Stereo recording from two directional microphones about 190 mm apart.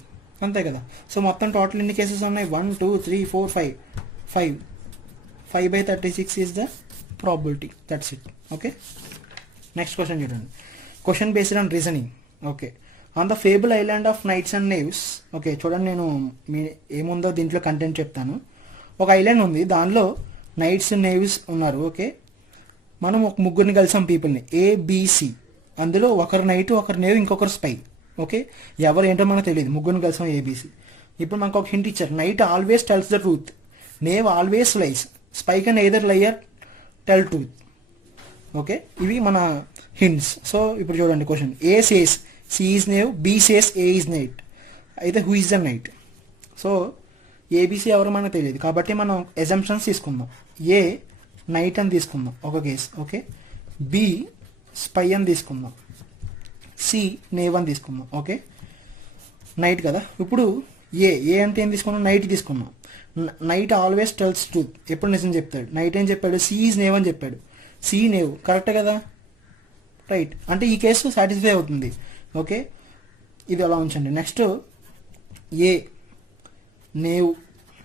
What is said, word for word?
అంతే కదా. సో మొత్తం టోటల్ ఎన్ని కేసెస్ ఉన్నాయి, one two three four five five five by thirty six is the probability, that's it. Okay, next question చూడండి. Question based on reasoning. Okay, on the fable island of nights and నేవ్స్. Okay చూడండి, నేను మీ ఏముందో దీంట్లో content చెప్తాను. ఒక island ఉంది, దానిలో nights నేవ్స్ ఉన్నారు. ఓకే, మనం ఒక ముగ్గురిని కలిసాం పీపుల్ని, ఏబిసి. అందులో ఒకరు నైట్, ఒకరు నేవ్, ఇంకొకరు స్పై. ఓకే, ఎవరు ఏంటో మనకు తెలియదు, ముగ్గురిని కలిసాం ఏబిసి. ఇప్పుడు మనకు ఒక హింట్ ఇచ్చారు, night always tells the truth, నేవ్ always lies, spy can either liar tell truth. Okay, ఇవి మన హింట్స్. సో ఇప్పుడు చూడండి question. A says C is నేవ్, B says A is night, అయితే who is the night? So ABC ఎవరు మనకు తెలియదు కాబట్టి మనం ఎజంప్షన్స్ తీసుకుందాం. ఏ నైట్ అని తీసుకుందాం ఒక కేసు. ఓకే, బి స్పై అని తీసుకుందాం, సి నేవ్ అని తీసుకుందాం. ఓకే, నైట్ కదా. ఇప్పుడు ఏ ఏ అంటే ఏం తీసుకున్నాం, నైట్ తీసుకున్నాం. నైట్ ఆల్వేస్ టెల్స్ ట్రూత్, ఎప్పుడు నిజం చెప్తాడు. నైట్ ఏం చెప్పాడు, సి ఈజ్ నేవ్ అని చెప్పాడు. సి నేవ్ కరెక్ట్ కదా, రైట్. అంటే ఈ కేసు సాటిస్ఫై అవుతుంది. ఓకే, ఇది అలా ఉంచండి. నెక్స్ట్ ఏ నేవ్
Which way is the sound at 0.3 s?
55° right (ahead or behind).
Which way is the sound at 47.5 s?
40° right (ahead or behind).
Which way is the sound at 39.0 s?
50° right (ahead or behind).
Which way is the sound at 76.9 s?
45° right (ahead or behind).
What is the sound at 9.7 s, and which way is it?
Speech, 45° right (ahead or behind).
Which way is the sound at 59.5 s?
45° right (ahead or behind).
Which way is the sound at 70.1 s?
45° right (ahead or behind).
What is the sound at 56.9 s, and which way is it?
Speech, 45° right (ahead or behind).